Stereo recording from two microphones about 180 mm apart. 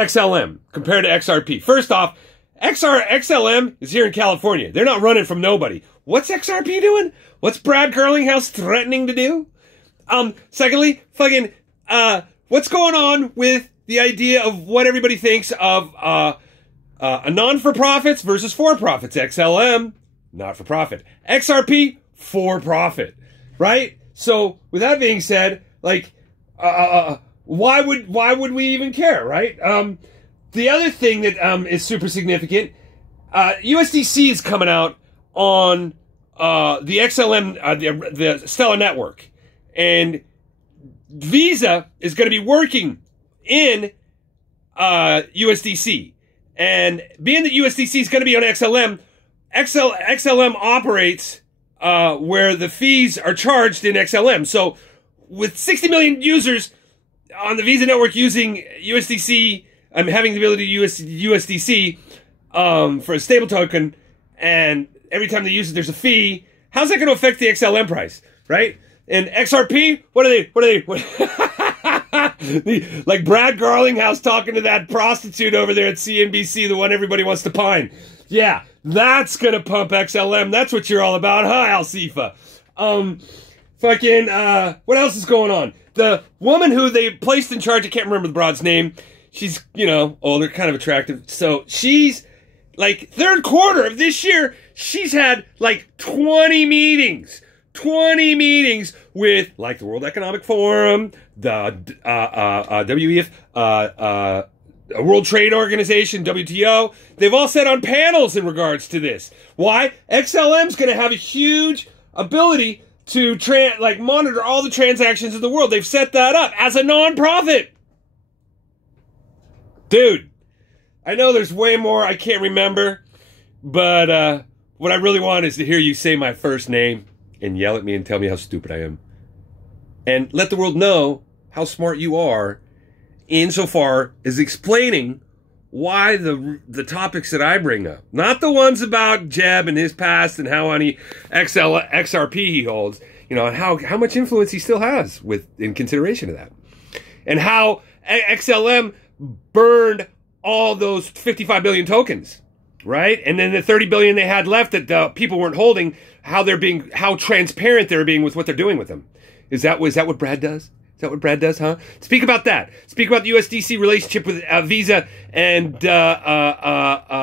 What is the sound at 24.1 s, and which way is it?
Speech, 20° right (ahead or behind).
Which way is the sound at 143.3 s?
10° right (ahead or behind).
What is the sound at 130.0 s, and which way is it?
Speech, 10° right (ahead or behind).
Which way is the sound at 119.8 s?
10° right (ahead or behind).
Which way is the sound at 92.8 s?
10° right (ahead or behind).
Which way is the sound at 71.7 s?
10° right (ahead or behind).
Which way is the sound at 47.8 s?
10° right (ahead or behind).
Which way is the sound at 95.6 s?
5° right (ahead or behind).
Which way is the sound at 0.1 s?
10° right (ahead or behind).